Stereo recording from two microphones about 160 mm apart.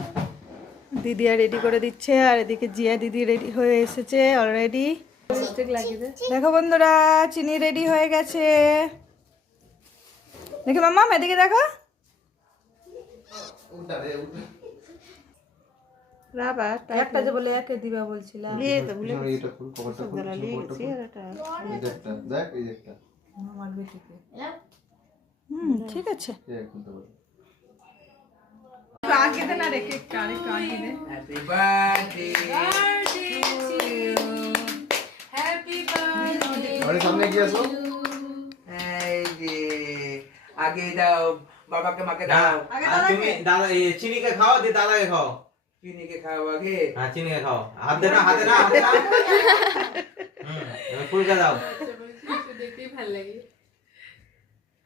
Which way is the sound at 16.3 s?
10° right (ahead or behind).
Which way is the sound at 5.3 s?
20° right (ahead or behind).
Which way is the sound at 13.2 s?
Centre (ahead or behind).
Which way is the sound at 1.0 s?
5° left (ahead or behind).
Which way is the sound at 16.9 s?
25° right (ahead or behind).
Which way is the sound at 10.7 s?
5° right (ahead or behind).